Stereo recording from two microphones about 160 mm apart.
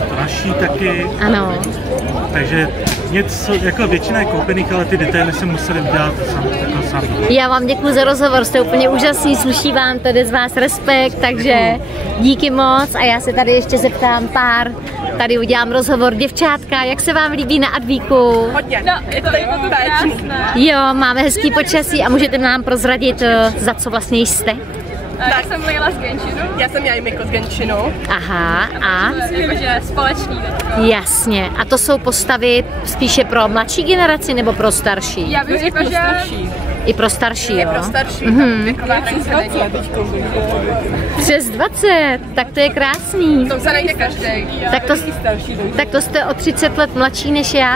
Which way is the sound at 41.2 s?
5° right (ahead or behind).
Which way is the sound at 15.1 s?
Centre (ahead or behind).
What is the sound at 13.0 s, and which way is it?
A woman's voice, 10° left (ahead or behind).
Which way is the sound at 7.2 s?
Centre (ahead or behind).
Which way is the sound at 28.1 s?
Centre (ahead or behind).